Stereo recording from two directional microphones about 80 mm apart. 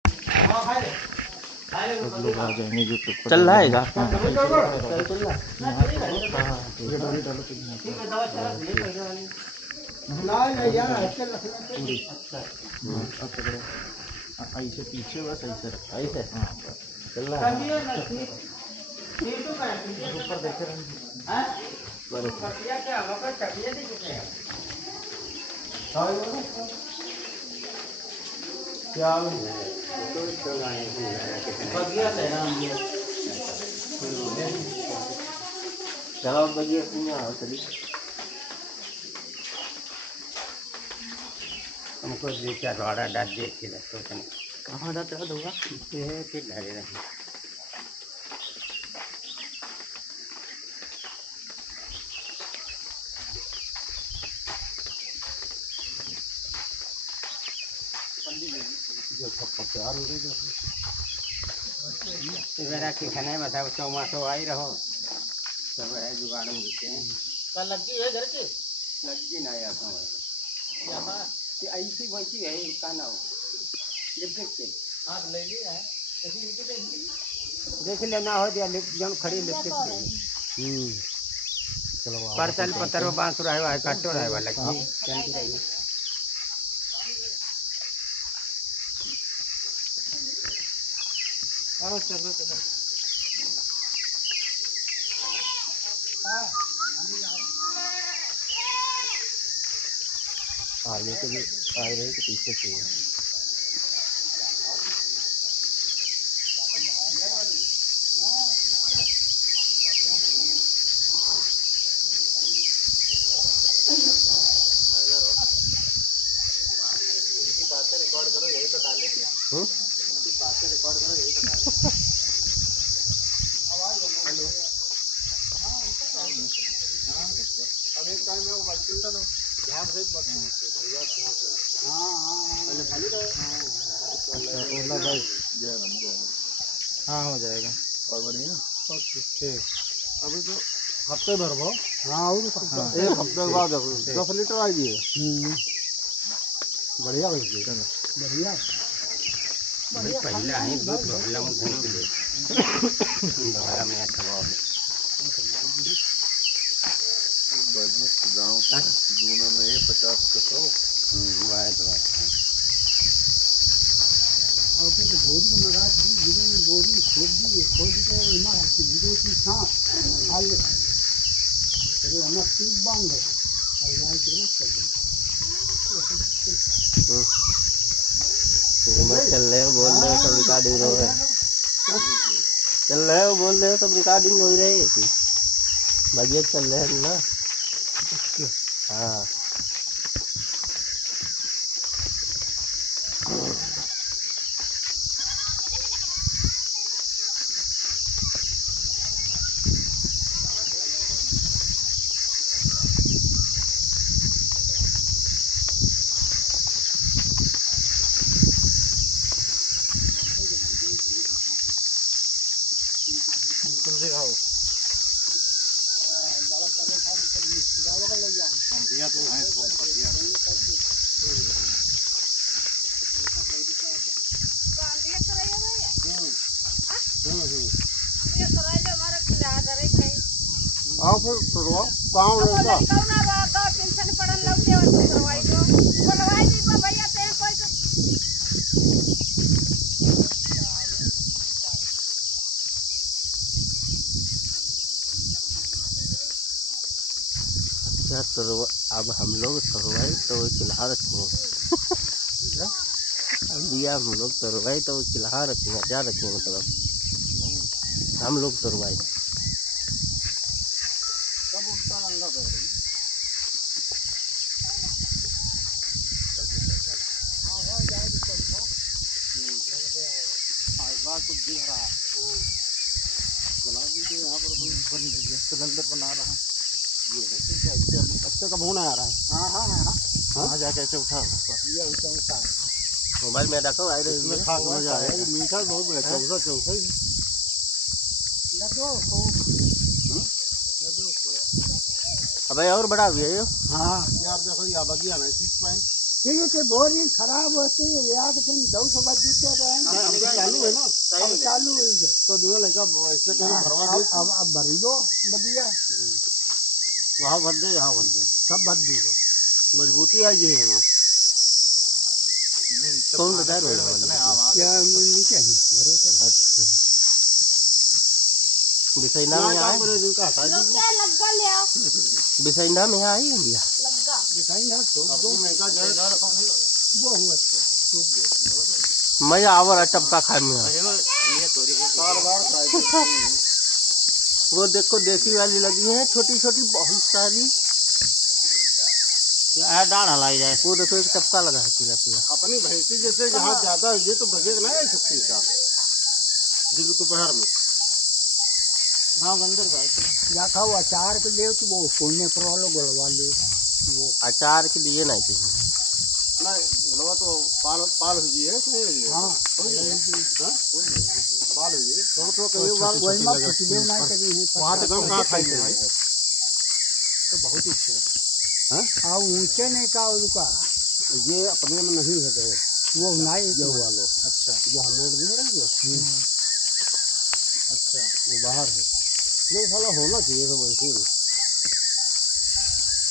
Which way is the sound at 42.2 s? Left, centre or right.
Centre.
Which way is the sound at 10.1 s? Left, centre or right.
Left.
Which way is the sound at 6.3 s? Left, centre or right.
Left.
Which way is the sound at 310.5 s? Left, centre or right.
Centre.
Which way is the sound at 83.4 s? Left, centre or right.
Centre.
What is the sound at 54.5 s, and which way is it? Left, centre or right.
Livestock, left.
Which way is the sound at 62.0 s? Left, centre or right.
Centre.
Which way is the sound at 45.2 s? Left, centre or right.
Centre.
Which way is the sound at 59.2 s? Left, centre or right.
Left.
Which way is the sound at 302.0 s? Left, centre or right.
Left.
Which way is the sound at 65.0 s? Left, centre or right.
Centre.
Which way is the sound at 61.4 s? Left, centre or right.
Left.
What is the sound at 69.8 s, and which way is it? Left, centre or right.
Cricket, centre.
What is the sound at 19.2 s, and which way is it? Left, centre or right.
Speech, left.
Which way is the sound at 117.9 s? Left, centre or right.
Left.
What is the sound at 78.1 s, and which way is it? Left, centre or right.
Cricket, left.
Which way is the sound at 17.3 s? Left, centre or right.
Left.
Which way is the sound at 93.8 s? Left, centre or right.
Centre.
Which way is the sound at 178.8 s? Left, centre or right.
Left.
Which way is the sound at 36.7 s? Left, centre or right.
Left.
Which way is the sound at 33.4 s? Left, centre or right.
Left.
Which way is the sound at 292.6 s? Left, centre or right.
Left.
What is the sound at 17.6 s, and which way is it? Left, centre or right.
Speech, centre.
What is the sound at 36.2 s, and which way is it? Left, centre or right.
Cricket, left.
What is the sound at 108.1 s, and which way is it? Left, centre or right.
Cricket, centre.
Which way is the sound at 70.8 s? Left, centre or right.
Left.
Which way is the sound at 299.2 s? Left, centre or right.
Centre.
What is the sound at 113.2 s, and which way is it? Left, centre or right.
Bird, centre.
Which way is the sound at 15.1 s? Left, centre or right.
Left.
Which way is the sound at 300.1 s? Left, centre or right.
Left.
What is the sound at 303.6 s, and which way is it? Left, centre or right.
Cricket, left.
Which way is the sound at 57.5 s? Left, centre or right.
Centre.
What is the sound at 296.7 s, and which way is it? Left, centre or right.
Cricket, left.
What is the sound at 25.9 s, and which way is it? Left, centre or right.
Speech, left.